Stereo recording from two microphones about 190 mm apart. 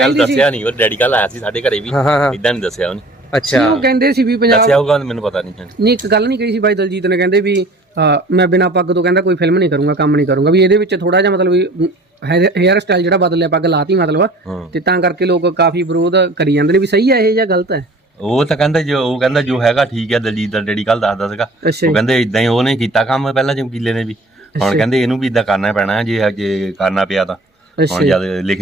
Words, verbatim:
ਕੱਲ ਦੱਸਿਆ ਨਹੀਂ, ਉਹ ਡੈਡੀ ਕੱਲ ਆਇਆ ਸੀ ਸਾਡੇ ਘਰੇ ਵੀ, ਇਦਾਂ ਨਹੀਂ ਦੱਸਿਆ ਉਹਨੇ। ਅੱਛਾ, ਉਹ ਕਹਿੰਦੇ ਸੀ ਵੀ ਪੰਜਾਬ ਦੱਸਿਆ ਹੋਊਗਾ, ਮੈਨੂੰ ਪਤਾ ਨਹੀਂ। ਨਹੀਂ, ਇੱਕ ਗੱਲ ਨਹੀਂ ਕਹੀ ਸੀ ਬਾਈ ਦਲਜੀਤ ਨੇ, ਕਹਿੰਦੇ ਵੀ ਮੈਂ ਬਿਨਾਂ ਪੱਗ ਤੋਂ ਕਹਿੰਦਾ ਕੋਈ ਫਿਲਮ ਨਹੀਂ ਕਰੂੰਗਾ, ਕੰਮ ਨਹੀਂ ਕਰੂੰਗਾ, ਵੀ ਇਹਦੇ ਵਿੱਚ ਥੋੜਾ ਜਿਹਾ ਮਤਲਬ ਵੀ ਹੇਅਰ ਸਟਾਈਲ ਜਿਹੜਾ ਬਦਲਿਆ, ਪੱਗ ਲਾਤੀ ਮਤਲਬ, ਤੇ ਤਾਂ ਕਰਕੇ ਲੋਕ ਕਾਫੀ ਵਿਰੋਧ ਕਰੀ ਜਾਂਦੇ ਨੇ ਵੀ ਸਹੀ ਹੈ ਇਹ ਜਾਂ ਗਲਤ ਹੈ। ਉਹ ਤਾਂ ਕਹਿੰਦਾ ਜੋ ਉਹ ਕਹਿੰਦਾ ਜੋ ਹੈਗਾ ਠੀਕ ਹੈ। ਦਲਜੀਤ ਦਾ ਡੈਡੀ ਕੱਲ ਦੱਸਦਾ ਸੀਗਾ, ਉਹ ਕਹਿੰਦੇ ਇਦਾਂ ਹੀ ਉਹਨੇ ਕੀਤਾ ਕੰਮ ਪਹਿਲਾਂ ਚਮਕੀਲੇ ਨੇ ਵੀ, ਹੁਣ ਕਹਿੰਦੇ ਇਹਨੂੰ ਵੀ ਇਦਾਂ ਕਰਨਾ ਪੈਣਾ ਜੇ ਜੇ ਕਰਨਾ ਪਿਆ ਤਾਂ ਹੁਣ ਜਦ ਲਿਖ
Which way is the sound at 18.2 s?
Centre (ahead or behind).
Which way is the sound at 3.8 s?
55° right (ahead or behind).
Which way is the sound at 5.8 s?
60° right (ahead or behind).